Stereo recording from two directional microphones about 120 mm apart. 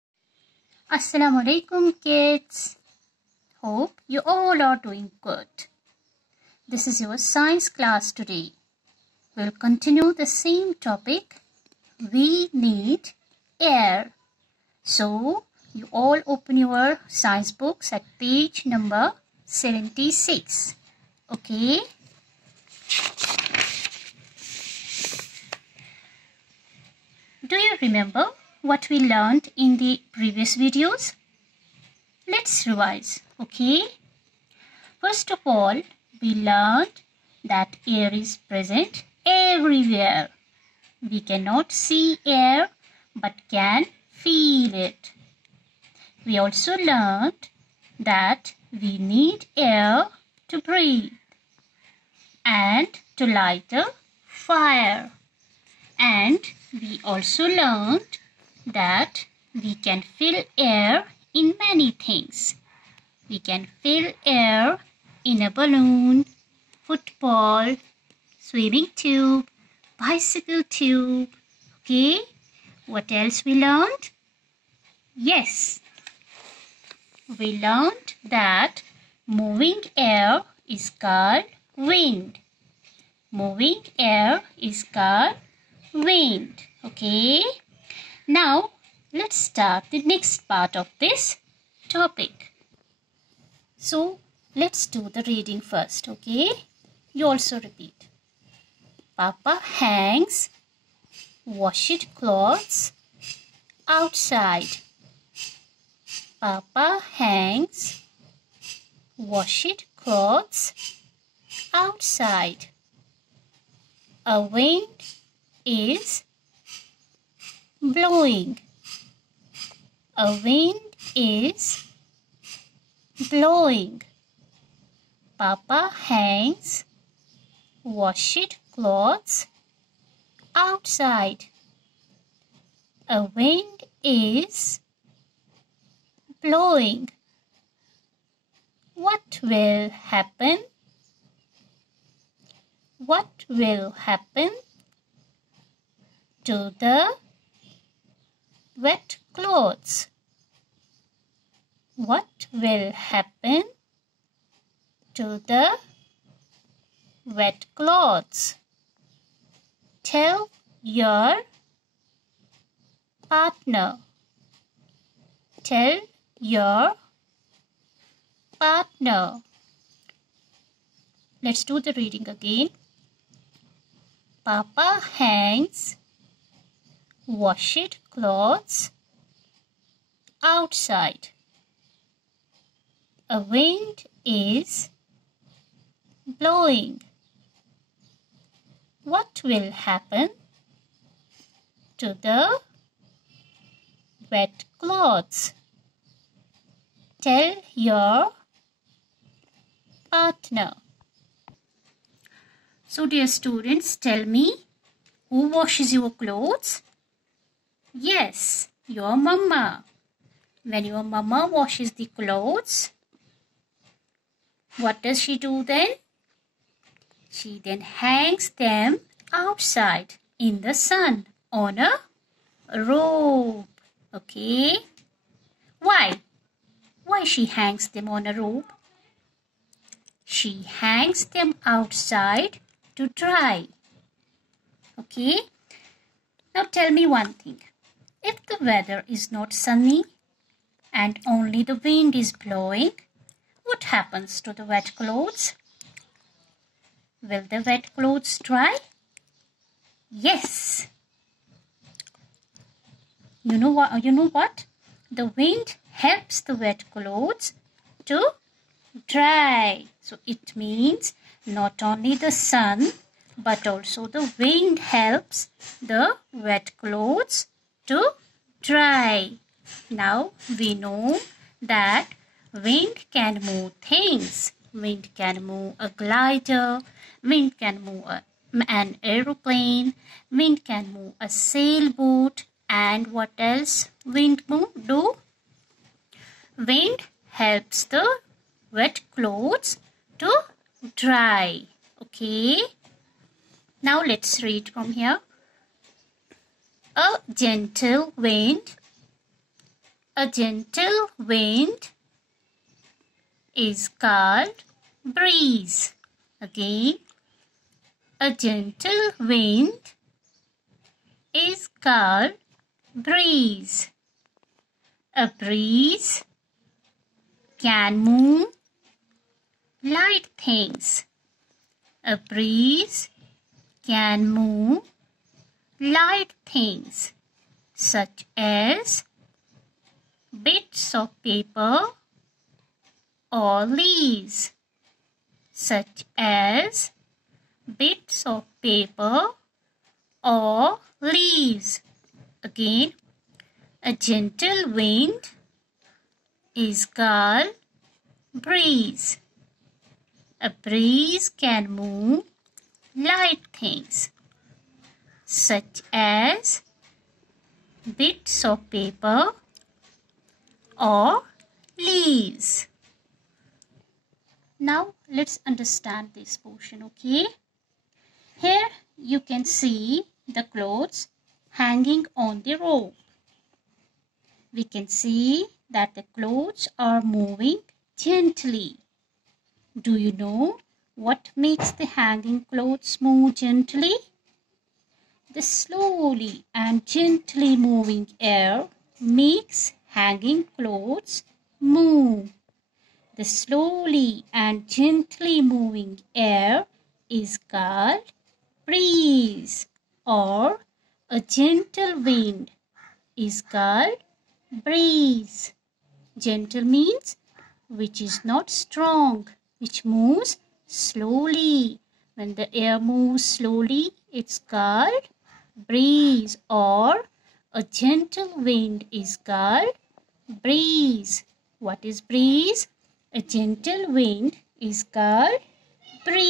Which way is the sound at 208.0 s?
5° left (ahead or behind).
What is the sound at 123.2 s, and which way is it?
Speech, 35° right (ahead or behind).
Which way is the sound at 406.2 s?
30° right (ahead or behind).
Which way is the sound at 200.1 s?
35° right (ahead or behind).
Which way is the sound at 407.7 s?
25° right (ahead or behind).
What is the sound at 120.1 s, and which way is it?
A woman's voice, 35° right (ahead or behind).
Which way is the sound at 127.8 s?
30° right (ahead or behind).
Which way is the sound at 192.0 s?
35° right (ahead or behind).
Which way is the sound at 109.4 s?
25° right (ahead or behind).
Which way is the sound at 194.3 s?
40° right (ahead or behind).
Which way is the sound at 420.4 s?
50° right (ahead or behind).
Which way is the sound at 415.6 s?
40° right (ahead or behind).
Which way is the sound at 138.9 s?
25° right (ahead or behind).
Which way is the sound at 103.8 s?
30° right (ahead or behind).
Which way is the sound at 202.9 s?
Centre (ahead or behind).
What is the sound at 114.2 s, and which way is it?
A woman's voice, 30° right (ahead or behind).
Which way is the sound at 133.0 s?
30° right (ahead or behind).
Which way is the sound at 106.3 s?
30° right (ahead or behind).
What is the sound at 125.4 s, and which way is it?
Speech, 30° right (ahead or behind).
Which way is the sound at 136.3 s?
30° right (ahead or behind).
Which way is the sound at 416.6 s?
30° right (ahead or behind).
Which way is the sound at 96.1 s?
25° right (ahead or behind).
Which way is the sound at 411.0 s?
25° right (ahead or behind).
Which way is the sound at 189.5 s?
40° right (ahead or behind).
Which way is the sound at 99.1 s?
30° right (ahead or behind).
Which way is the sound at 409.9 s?
35° right (ahead or behind).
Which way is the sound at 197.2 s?
35° right (ahead or behind).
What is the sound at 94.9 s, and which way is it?
A woman's voice, 30° right (ahead or behind).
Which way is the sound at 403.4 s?
35° right (ahead or behind).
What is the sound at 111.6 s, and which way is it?
A woman's voice, 35° right (ahead or behind).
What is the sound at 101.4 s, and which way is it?
A woman's voice, 30° right (ahead or behind).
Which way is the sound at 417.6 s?
45° right (ahead or behind).